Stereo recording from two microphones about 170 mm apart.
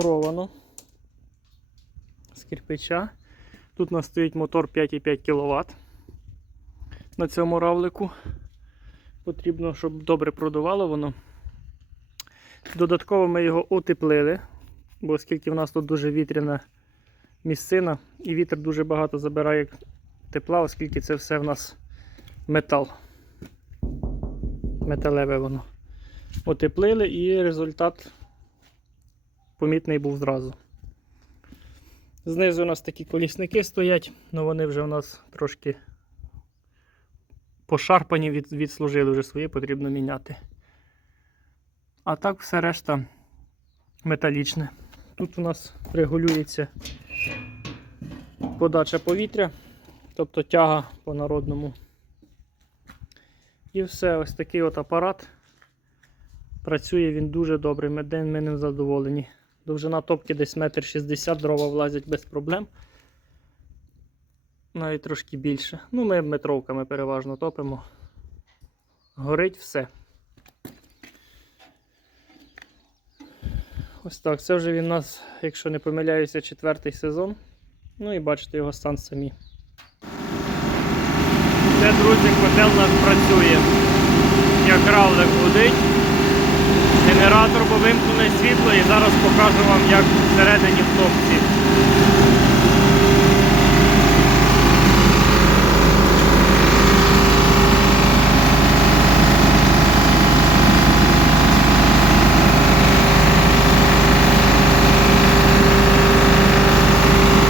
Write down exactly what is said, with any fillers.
Ровано з кирпича. Тут у нас стоїть мотор п'ять і п'ять кіловат на цьому равлику. Потрібно, щоб добре продувало воно. Додатково ми його утеплили, бо оскільки в нас тут дуже вітряна місцина і вітер дуже багато забирає тепла, оскільки це все в нас метал. Металеве воно. Утеплили і результат помітний був зразу. Знизу у нас такі колісники стоять, але вони вже у нас трошки пошарпані, від, відслужили вже свої, потрібно міняти. А так все решта металічне. Тут у нас регулюється подача повітря, тобто тяга по-народному. І все, ось такий от апарат. Працює він дуже добре, ми ним задоволені. Довжина топки десь метр шістдесят, дрова влазять без проблем. Навіть трошки більше. Ну, ми метровками переважно топимо. Горить все. Ось так, це вже він у нас, якщо не помиляюся, четвертий сезон. Ну і бачите його стан самі. Це, друзі, котел у нас працює. Як равлик гудить. Генератор повимкнене світло і зараз покажу вам, як всередині в топці.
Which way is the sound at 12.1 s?
5° left (ahead or behind).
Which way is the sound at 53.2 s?
25° left (ahead or behind).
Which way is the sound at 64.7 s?
25° left (ahead or behind).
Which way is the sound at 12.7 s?
10° left (ahead or behind).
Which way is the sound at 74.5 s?
25° left (ahead or behind).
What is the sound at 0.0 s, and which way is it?
Speech, 25° left (ahead or behind).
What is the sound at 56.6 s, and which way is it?
Speech, 15° left (ahead or behind).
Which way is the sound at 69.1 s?
20° left (ahead or behind).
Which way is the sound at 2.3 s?
25° left (ahead or behind).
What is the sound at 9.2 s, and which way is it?
Speech, 15° right (ahead or behind).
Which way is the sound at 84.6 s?
5° left (ahead or behind).